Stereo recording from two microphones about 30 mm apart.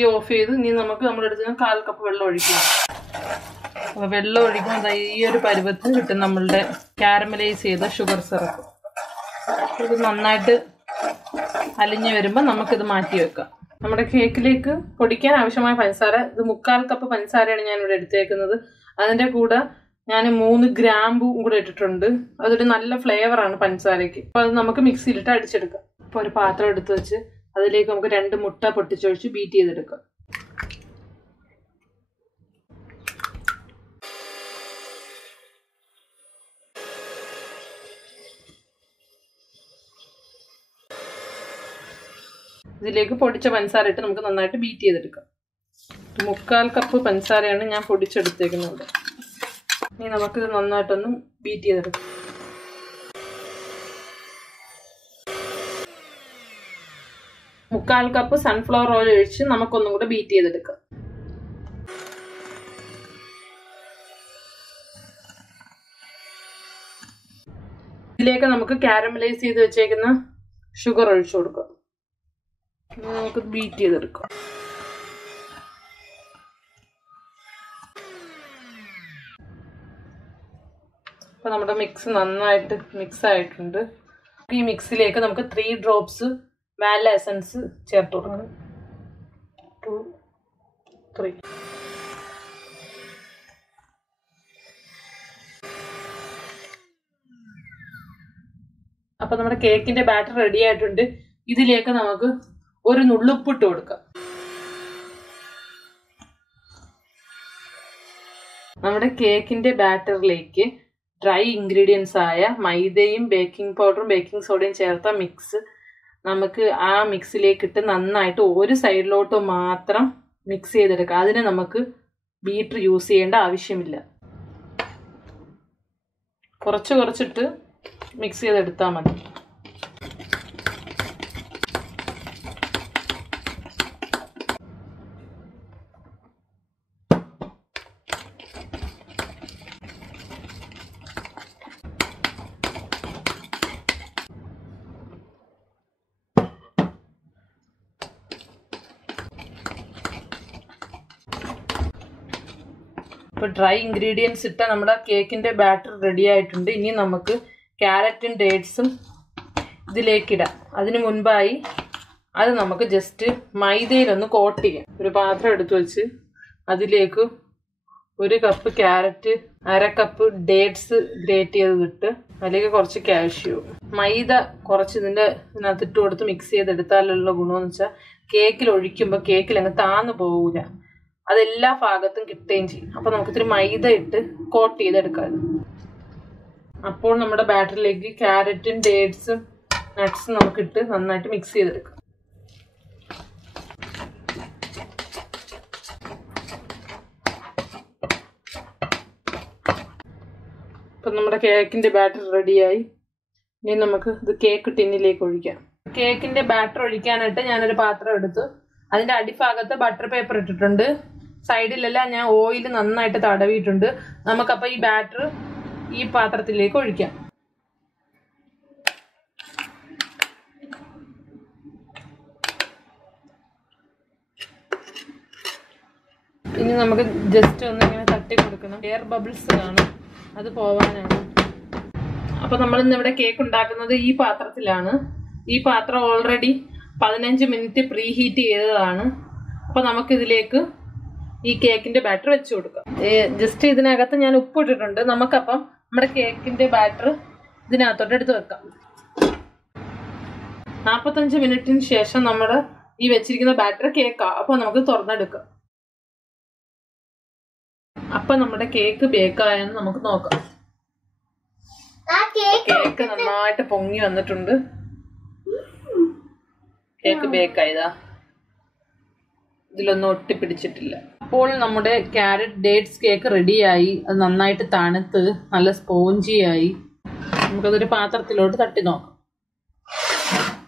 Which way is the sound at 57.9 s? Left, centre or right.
Centre.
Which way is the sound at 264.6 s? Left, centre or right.
Centre.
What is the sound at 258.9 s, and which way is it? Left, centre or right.
A woman's voice, left.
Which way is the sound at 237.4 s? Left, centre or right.
Centre.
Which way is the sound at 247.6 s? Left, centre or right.
Left.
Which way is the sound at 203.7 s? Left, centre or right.
Left.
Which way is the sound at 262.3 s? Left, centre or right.
Centre.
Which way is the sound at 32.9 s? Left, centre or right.
Centre.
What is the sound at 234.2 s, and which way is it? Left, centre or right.
Speech, left.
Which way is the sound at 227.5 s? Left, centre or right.
Centre.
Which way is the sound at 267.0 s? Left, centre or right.
Left.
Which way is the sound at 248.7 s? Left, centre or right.
Centre.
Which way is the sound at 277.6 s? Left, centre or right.
Centre.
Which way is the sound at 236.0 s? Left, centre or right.
Left.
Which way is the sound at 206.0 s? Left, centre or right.
Centre.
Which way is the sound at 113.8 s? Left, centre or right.
Centre.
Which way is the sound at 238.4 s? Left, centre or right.
Left.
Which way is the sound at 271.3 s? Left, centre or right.
Centre.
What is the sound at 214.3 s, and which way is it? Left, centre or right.
Speech, centre.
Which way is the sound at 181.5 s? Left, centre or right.
Centre.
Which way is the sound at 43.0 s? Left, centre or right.
Centre.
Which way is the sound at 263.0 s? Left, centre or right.
Left.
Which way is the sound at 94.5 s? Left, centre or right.
Centre.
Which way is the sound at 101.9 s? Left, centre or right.
Centre.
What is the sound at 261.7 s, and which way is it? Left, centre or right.
Babbling, left.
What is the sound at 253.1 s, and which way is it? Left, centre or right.
Speech, left.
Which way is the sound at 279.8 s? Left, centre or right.
Right.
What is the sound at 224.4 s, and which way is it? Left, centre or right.
Cutlery, centre.